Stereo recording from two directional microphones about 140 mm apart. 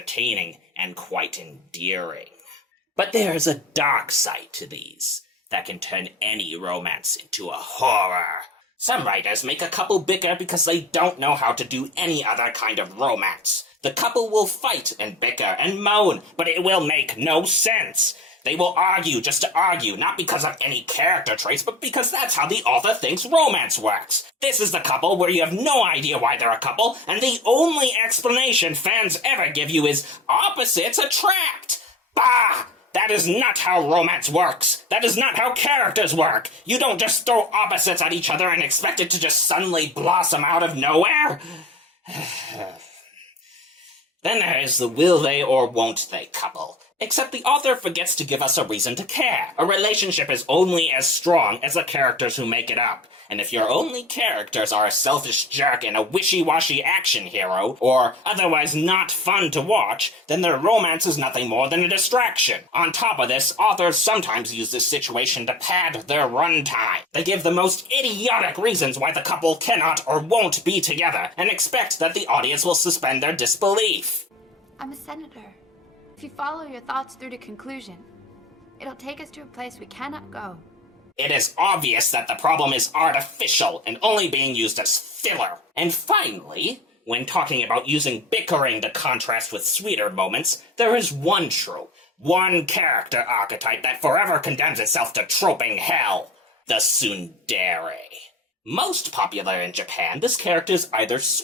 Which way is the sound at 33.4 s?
40° right (ahead or behind).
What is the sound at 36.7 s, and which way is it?
Speech, 55° right (ahead or behind).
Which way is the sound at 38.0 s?
40° right (ahead or behind).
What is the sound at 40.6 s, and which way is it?
Speech, 35° right (ahead or behind).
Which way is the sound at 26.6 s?
40° right (ahead or behind).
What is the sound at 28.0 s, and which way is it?
Speech, 40° right (ahead or behind).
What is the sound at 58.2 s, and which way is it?
Speech, 45° right (ahead or behind).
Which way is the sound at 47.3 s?
40° right (ahead or behind).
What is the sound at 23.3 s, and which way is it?
Speech, 45° right (ahead or behind).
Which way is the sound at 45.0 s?
40° right (ahead or behind).